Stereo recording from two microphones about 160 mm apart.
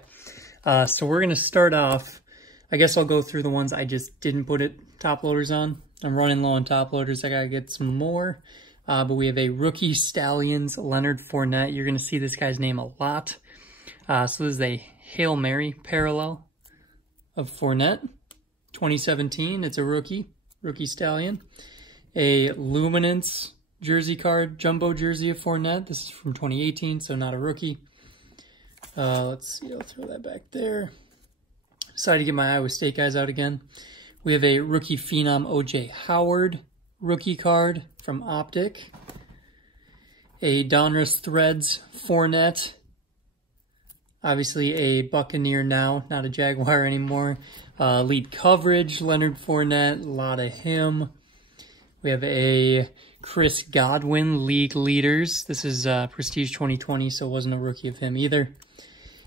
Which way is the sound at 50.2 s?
25° right (ahead or behind).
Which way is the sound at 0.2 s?
20° left (ahead or behind).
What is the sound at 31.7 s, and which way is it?
Speech, 25° right (ahead or behind).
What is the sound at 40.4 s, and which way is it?
Speech, 25° right (ahead or behind).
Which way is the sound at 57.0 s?
25° right (ahead or behind).